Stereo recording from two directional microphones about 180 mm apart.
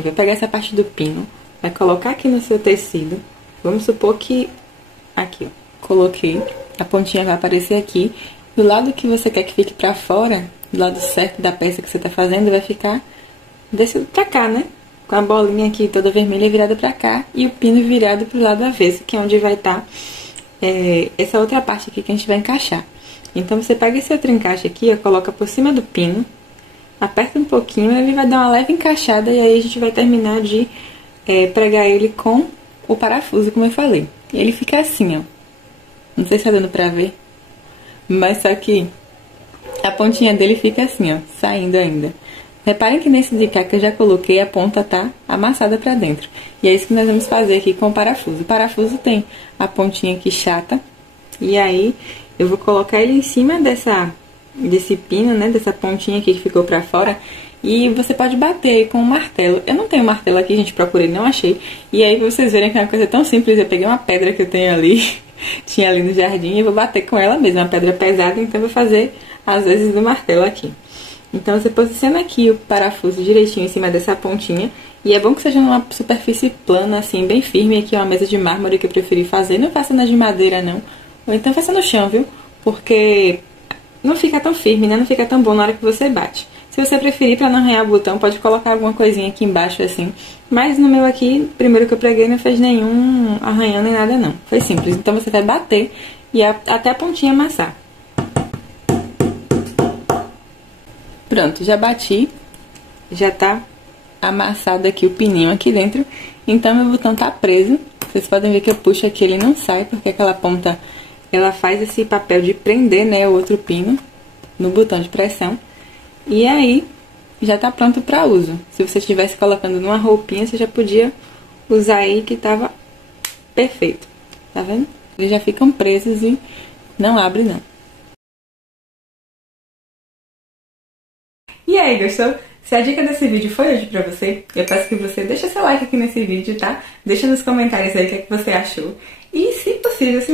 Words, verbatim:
Vai pegar essa parte do pino, vai colocar aqui no seu tecido. Vamos supor que aqui, ó, coloquei, a pontinha vai aparecer aqui. Do lado que você quer que fique pra fora, do lado certo da peça que você tá fazendo, vai ficar desse pra cá, né? Com a bolinha aqui toda vermelha virada pra cá e o pino virado pro lado avesso, que é onde vai estar é, essa outra parte aqui que a gente vai encaixar. Então, você pega esse outro encaixe aqui, ó, coloca por cima do pino, aperta um pouquinho, ele vai dar uma leve encaixada e aí a gente vai terminar de é, pregar ele com o parafuso, como eu falei. Ele fica assim, ó. Não sei se tá dando pra ver, mas só que a pontinha dele fica assim, ó, saindo ainda. Reparem que nesse de cá que eu já coloquei, a ponta tá amassada pra dentro. E é isso que nós vamos fazer aqui com o parafuso. O parafuso tem a pontinha aqui chata, e aí eu vou colocar ele em cima dessa... desse pino, né, dessa pontinha aqui que ficou pra fora, e você pode bater com um martelo. Eu não tenho martelo aqui, gente, procurei, não achei. E aí, pra vocês verem que é uma coisa tão simples, eu peguei uma pedra que eu tenho ali, tinha ali no jardim, e vou bater com ela mesmo, uma pedra pesada, então eu vou fazer às vezes do martelo aqui. Então, você posiciona aqui o parafuso direitinho em cima dessa pontinha, e é bom que seja numa superfície plana, assim, bem firme. Aqui é uma mesa de mármore que eu preferi fazer, não faça na de madeira, não. Ou então faça no chão, viu? Porque não fica tão firme, né? Não fica tão bom na hora que você bate. Se você preferir, pra não arranhar o botão, pode colocar alguma coisinha aqui embaixo, assim. Mas no meu aqui, primeiro que eu preguei, não fez nenhum arranhão nem nada, não. Foi simples. Então, você vai bater e a, até a pontinha amassar. Pronto, já bati. Já tá amassado aqui o pininho aqui dentro. Então, meu botão tá preso. Vocês podem ver que eu puxo aqui, ele não sai, porque aquela ponta... ela faz esse papel de prender, né, o outro pino no botão de pressão. E aí, já tá pronto para uso. Se você estivesse colocando numa roupinha, você já podia usar aí que tava perfeito. Tá vendo? Eles já ficam presos e não abre, não. E aí, gostou? Se a dica desse vídeo foi útil pra você, eu peço que você deixe seu like aqui nesse vídeo, tá? Deixa nos comentários aí o que, é que você achou. E, se possível, se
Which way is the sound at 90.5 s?
25° left (ahead or behind).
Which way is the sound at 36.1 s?
35° left (ahead or behind).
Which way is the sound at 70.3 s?
25° left (ahead or behind).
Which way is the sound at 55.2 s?
20° left (ahead or behind).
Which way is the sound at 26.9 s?
20° left (ahead or behind).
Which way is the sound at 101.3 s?
30° left (ahead or behind).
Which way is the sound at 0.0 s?
30° left (ahead or behind).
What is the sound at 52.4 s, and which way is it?
Speech, 20° left (ahead or behind).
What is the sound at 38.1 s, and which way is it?
Speech, 35° left (ahead or behind).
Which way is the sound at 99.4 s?
15° right (ahead or behind).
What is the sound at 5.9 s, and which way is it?
Speech, 35° left (ahead or behind).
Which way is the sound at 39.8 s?
35° left (ahead or behind).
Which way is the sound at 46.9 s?
35° left (ahead or behind).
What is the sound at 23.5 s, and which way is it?
A woman's voice, 30° left (ahead or behind).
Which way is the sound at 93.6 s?
25° left (ahead or behind).